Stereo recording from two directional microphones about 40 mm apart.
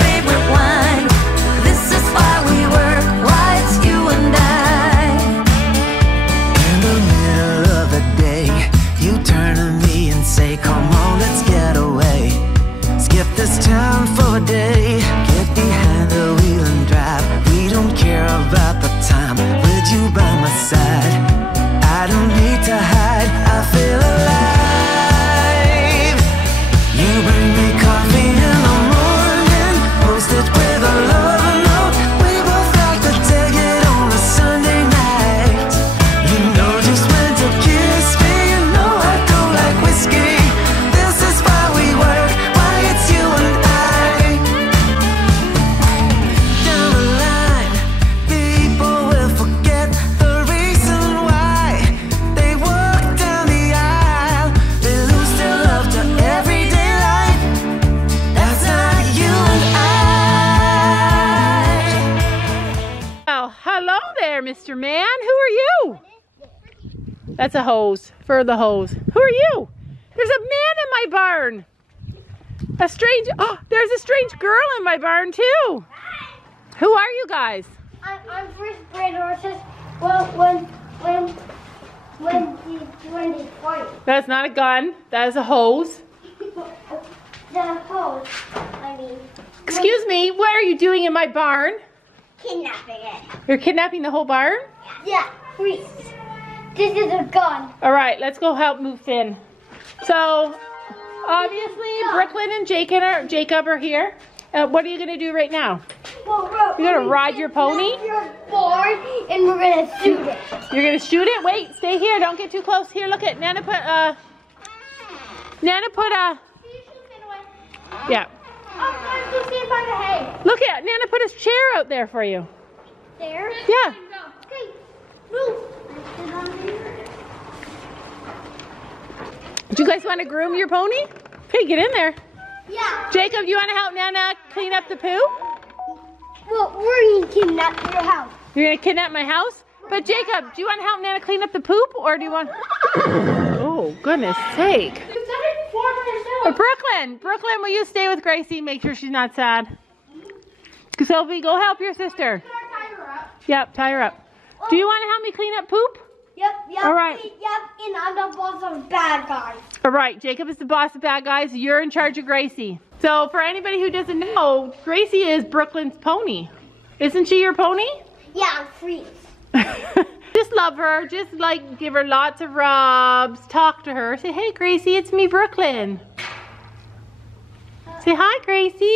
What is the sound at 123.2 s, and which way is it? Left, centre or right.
Speech, left.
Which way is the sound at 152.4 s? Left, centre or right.
Centre.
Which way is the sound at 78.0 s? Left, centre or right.
Centre.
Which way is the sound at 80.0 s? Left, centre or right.
Left.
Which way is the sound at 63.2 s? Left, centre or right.
Centre.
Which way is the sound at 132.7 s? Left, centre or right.
Centre.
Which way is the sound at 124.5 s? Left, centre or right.
Left.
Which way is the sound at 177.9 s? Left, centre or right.
Centre.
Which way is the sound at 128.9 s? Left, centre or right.
Left.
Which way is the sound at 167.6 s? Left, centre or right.
Left.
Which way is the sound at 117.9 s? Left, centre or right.
Left.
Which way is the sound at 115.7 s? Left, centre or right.
Left.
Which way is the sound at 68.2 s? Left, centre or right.
Centre.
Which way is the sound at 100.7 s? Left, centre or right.
Left.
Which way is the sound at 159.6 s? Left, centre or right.
Left.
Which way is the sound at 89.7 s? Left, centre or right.
Left.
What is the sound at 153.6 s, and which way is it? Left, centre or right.
A child's voice, left.